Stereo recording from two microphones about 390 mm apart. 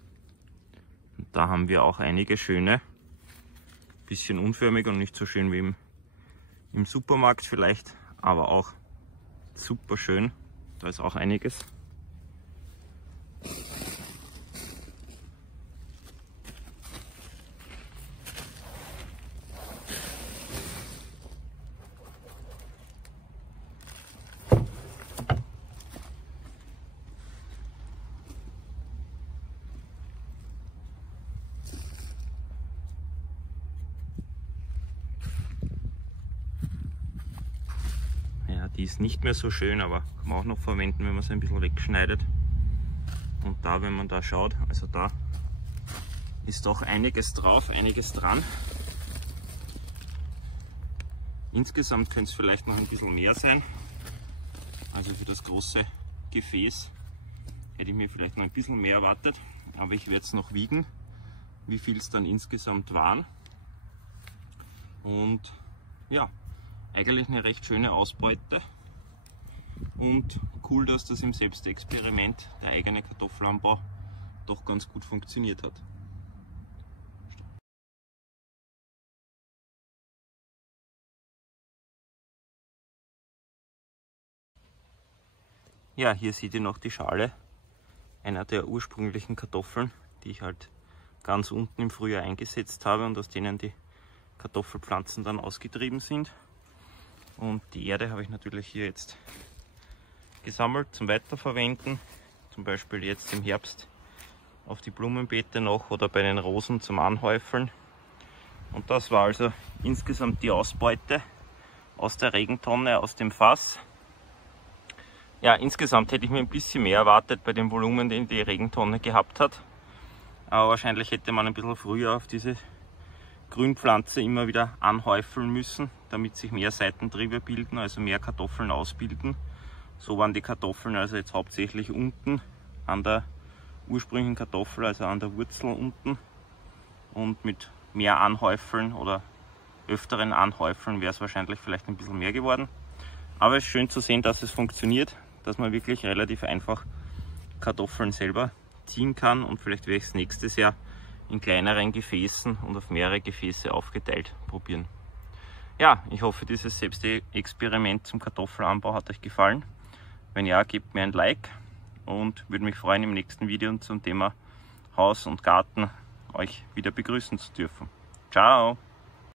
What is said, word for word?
Und da haben wir auch einige schöne, bisschen unförmig und nicht so schön wie im, im Supermarkt vielleicht, aber auch super schön. Da ist auch einiges. Die ist nicht mehr so schön, aber kann man auch noch verwenden, wenn man sie ein bisschen wegschneidet. Und da, wenn man da schaut, also da ist doch einiges drauf, einiges dran. Insgesamt könnte es vielleicht noch ein bisschen mehr sein. Also für das große Gefäß hätte ich mir vielleicht noch ein bisschen mehr erwartet. Aber ich werde es noch wiegen, wie viel es dann insgesamt waren. Und ja, eigentlich eine recht schöne Ausbeute und cool, dass das im Selbstexperiment der eigene Kartoffelanbau doch ganz gut funktioniert hat. Ja, hier seht ihr noch die Schale einer der ursprünglichen Kartoffeln, die ich halt ganz unten im Frühjahr eingesetzt habe und aus denen die Kartoffelpflanzen dann ausgetrieben sind. Und die Erde habe ich natürlich hier jetzt gesammelt zum Weiterverwenden. Zum Beispiel jetzt im Herbst auf die Blumenbeete noch oder bei den Rosen zum Anhäufeln. Und das war also insgesamt die Ausbeute aus der Regentonne, aus dem Fass. Ja, insgesamt hätte ich mir ein bisschen mehr erwartet bei dem Volumen, den die Regentonne gehabt hat. Aber wahrscheinlich hätte man ein bisschen früher auf diese Grünpflanze immer wieder anhäufeln müssen, damit sich mehr Seitentriebe bilden, also mehr Kartoffeln ausbilden. So waren die Kartoffeln also jetzt hauptsächlich unten an der ursprünglichen Kartoffel, also an der Wurzel unten. Und mit mehr Anhäufeln oder öfteren Anhäufeln wäre es wahrscheinlich vielleicht ein bisschen mehr geworden. Aber es ist schön zu sehen, dass es funktioniert, dass man wirklich relativ einfach Kartoffeln selber ziehen kann, und vielleicht werde ich es nächstes Jahr in kleineren Gefäßen und auf mehrere Gefäße aufgeteilt probieren. Ja, ich hoffe, dieses Selbstexperiment zum Kartoffelanbau hat euch gefallen. Wenn ja, gebt mir ein Like, und würde mich freuen, im nächsten Video zum Thema Haus und Garten euch wieder begrüßen zu dürfen. Ciao!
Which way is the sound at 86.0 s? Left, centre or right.
Centre.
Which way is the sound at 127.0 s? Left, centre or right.
Centre.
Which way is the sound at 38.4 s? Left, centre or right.
Centre.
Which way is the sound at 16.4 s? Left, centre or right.
Centre.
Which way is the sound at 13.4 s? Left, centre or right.
Centre.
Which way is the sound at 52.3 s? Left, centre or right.
Centre.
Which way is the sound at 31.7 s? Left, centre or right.
Centre.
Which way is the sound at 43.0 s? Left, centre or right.
Centre.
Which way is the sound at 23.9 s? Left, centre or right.
Centre.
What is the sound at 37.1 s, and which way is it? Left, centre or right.
Horse, centre.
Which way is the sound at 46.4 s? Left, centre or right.
Centre.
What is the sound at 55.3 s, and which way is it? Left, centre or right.
Speech, centre.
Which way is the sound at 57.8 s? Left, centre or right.
Centre.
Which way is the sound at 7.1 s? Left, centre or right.
Centre.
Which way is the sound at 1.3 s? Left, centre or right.
Centre.